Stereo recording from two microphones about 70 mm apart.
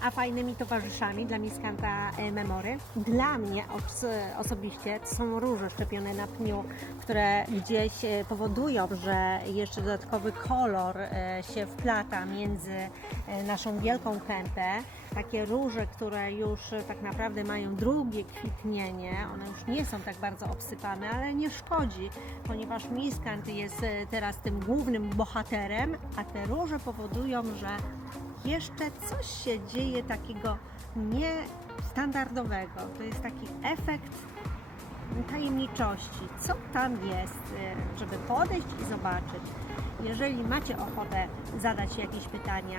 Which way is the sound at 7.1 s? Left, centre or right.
Left.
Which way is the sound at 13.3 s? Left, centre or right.
Left.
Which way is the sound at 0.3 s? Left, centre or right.
Left.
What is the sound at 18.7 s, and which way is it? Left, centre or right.
Speech, left.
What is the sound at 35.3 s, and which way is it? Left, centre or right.
Speech, left.